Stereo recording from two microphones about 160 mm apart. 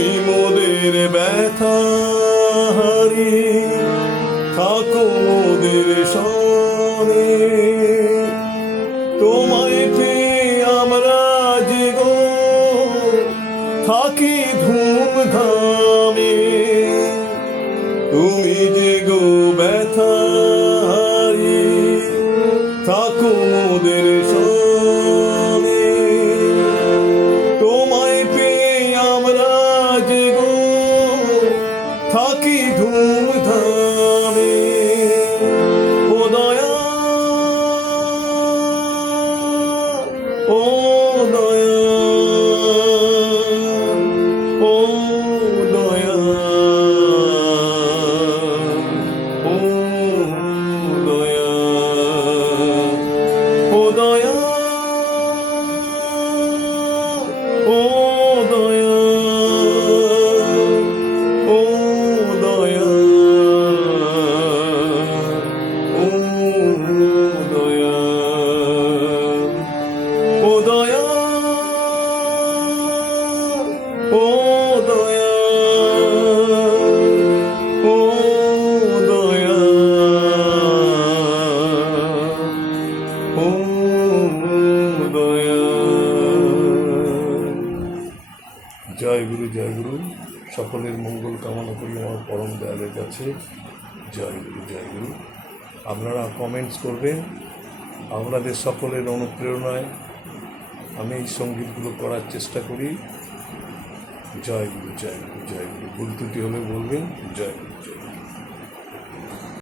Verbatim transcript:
মোদের ব্যথা হারি থাকো মোদের সনে, তোমায় পেয়ে আমরা যে গো থাকি ধুমধামে। তুমি যে গো ব্যথা হারি থাকো মোদের সনে, তোমায় পেয়ে আমরা যে গো থাকি ধুমধামে। ও দয়া ও দয়া ও দয়া ও দয়া ও দয়া ও দয়া ও দয়া ও দয়া ও দয়া ও দয়া ও দয়া ও দয়া। জয় গুরু জয় গুরু। সকলের মঙ্গল কামনা করি আমার পরম দয়ালের কাছে। জয় গুরু জয় গুরু। আপনারা কমেন্টস করবেন। আপনাদের সকলের অনুপ্রেরণায় আমি এই সঙ্গীতগুলো করার চেষ্টা করি। জয় গুরু জয় গুরু জয় গুরু। ভুল ত্রুটি হলে বলবেন। জয় গুরু জয় গুরু।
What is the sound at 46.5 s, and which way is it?
Chant, 10° left (ahead or behind).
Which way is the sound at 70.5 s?
10° left (ahead or behind).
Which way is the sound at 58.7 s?
10° left (ahead or behind).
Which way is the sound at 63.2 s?
10° left (ahead or behind).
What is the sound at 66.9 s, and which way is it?
Music, 35° left (ahead or behind).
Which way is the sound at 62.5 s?
10° left (ahead or behind).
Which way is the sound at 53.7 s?
10° left (ahead or behind).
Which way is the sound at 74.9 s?
10° left (ahead or behind).